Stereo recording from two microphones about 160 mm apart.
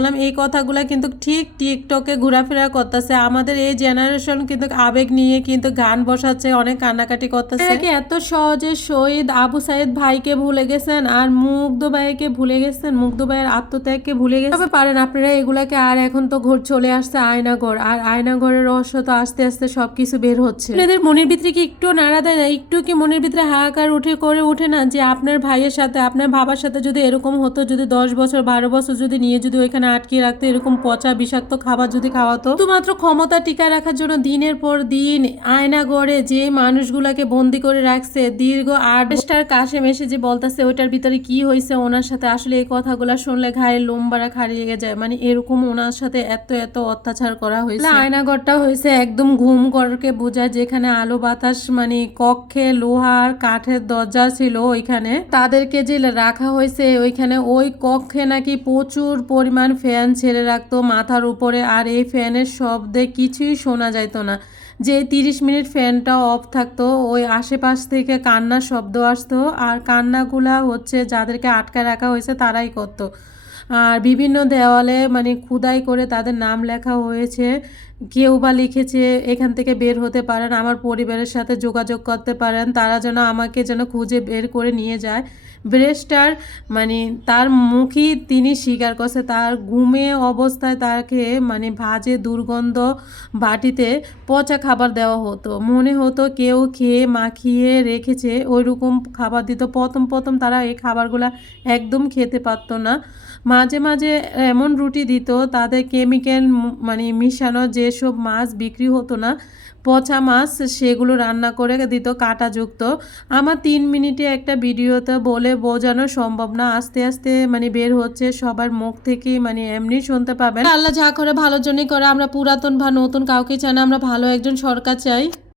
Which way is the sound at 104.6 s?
20° left (ahead or behind).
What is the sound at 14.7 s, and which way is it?
Speech, 25° left (ahead or behind).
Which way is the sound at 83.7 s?
25° left (ahead or behind).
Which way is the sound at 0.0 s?
35° left (ahead or behind).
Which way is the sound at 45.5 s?
20° left (ahead or behind).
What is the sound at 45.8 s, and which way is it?
Speech, 30° left (ahead or behind).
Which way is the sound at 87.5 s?
15° left (ahead or behind).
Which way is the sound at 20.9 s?
30° left (ahead or behind).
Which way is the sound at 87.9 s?
25° left (ahead or behind).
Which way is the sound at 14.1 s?
15° left (ahead or behind).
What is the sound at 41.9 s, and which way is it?
Speech, 35° left (ahead or behind).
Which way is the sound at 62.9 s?
25° left (ahead or behind).